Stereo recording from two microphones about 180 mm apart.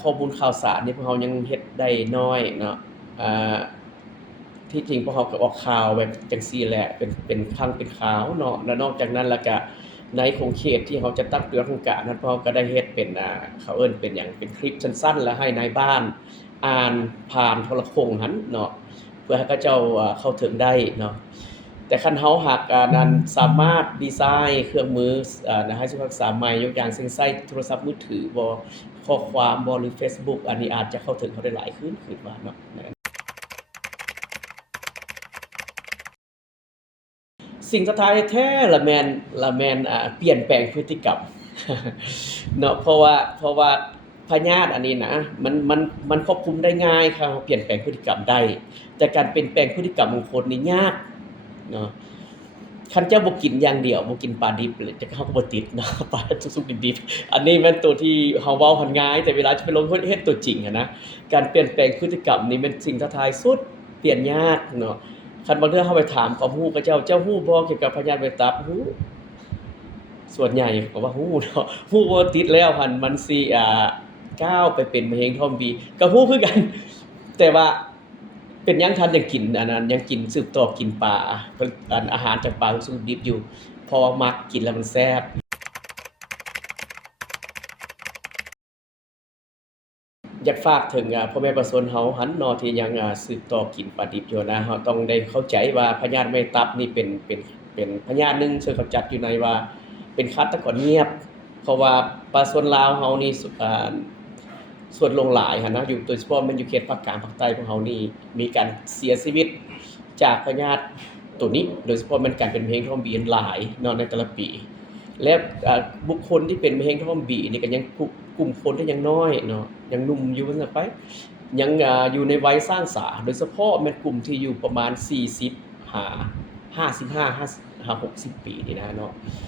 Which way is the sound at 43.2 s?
30° right (ahead or behind).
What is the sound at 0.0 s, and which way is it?
Speech, 25° right (ahead or behind).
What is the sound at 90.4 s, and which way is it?
Speech, 30° right (ahead or behind).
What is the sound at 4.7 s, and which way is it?
Speech, 25° right (ahead or behind).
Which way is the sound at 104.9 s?
25° right (ahead or behind).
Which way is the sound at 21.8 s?
25° right (ahead or behind).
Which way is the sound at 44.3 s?
30° right (ahead or behind).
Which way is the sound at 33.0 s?
Centre (ahead or behind).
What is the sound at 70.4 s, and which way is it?
Speech, 30° right (ahead or behind).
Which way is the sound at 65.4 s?
25° right (ahead or behind).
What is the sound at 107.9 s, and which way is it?
Speech, 30° right (ahead or behind).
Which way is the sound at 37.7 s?
30° right (ahead or behind).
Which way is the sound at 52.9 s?
30° right (ahead or behind).